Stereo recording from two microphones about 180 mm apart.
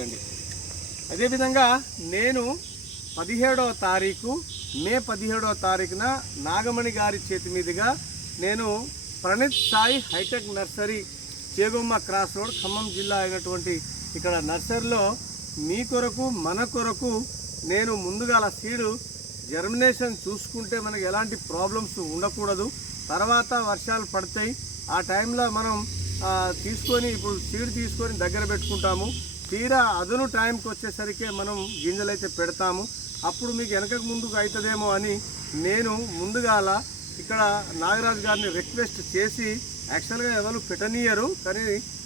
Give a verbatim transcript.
అదేవిధంగా నేను పదిహేడవ తారీఖు మే పదిహేడవ తారీఖున నాగమణి గారి చేతి మీదుగా నేను Praneeth Sai hitech nursery చేగొమ్మ cross road Khammam జిల్లా అయినటువంటి ఇక్కడ నర్సరీలో మీ కొరకు మన కొరకు నేను ముందుగా సీడు జర్మినేషన్ చూసుకుంటే మనకు ఎలాంటి ప్రాబ్లమ్స్ ఉండకూడదు, తర్వాత వర్షాలు పడతాయి ఆ టైంలో మనం తీసుకొని ఇప్పుడు సీడ్ తీసుకొని దగ్గర పెట్టుకుంటాము, తీరా అదును టైంకి వచ్చేసరికి మనం గింజలు అయితే పెడతాము, అప్పుడు మీకు వెనకకు ముందుకు అవుతుందేమో అని నేను ముందుగాల ఇక్కడ నాగరాజు గారిని రిక్వెస్ట్ చేసి యాక్చువల్గా ఎవరు పెట్టనీయరు కానీ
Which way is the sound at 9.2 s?
25° left (ahead or behind).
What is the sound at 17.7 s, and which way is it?
Speech, 25° left (ahead or behind).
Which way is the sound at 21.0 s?
20° left (ahead or behind).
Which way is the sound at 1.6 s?
45° left (ahead or behind).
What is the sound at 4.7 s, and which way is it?
Speech, 40° left (ahead or behind).